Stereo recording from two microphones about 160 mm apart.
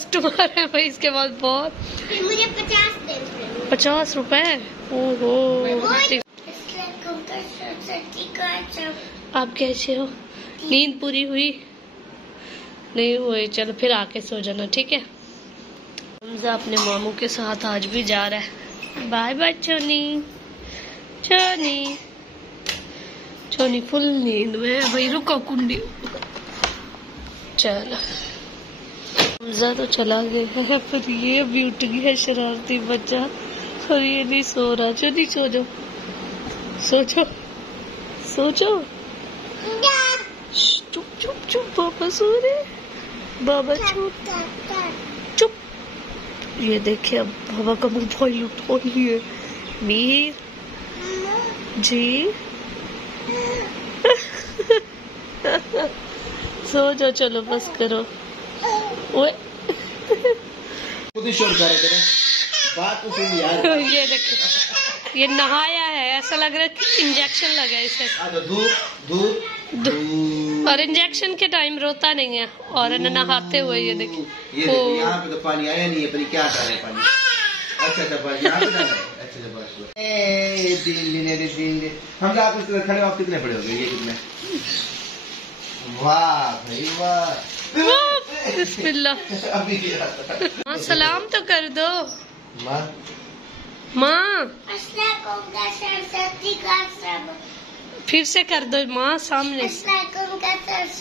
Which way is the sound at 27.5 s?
5° left (ahead or behind).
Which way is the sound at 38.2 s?
40° left (ahead or behind).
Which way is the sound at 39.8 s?
25° left (ahead or behind).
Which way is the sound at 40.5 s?
40° left (ahead or behind).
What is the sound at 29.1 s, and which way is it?
Speech, 30° left (ahead or behind).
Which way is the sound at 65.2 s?
10° right (ahead or behind).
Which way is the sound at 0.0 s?
10° left (ahead or behind).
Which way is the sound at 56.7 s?
30° left (ahead or behind).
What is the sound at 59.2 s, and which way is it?
Cough, 30° left (ahead or behind).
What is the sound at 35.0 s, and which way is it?
Speech, 55° left (ahead or behind).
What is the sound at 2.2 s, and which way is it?
Speech, 30° left (ahead or behind).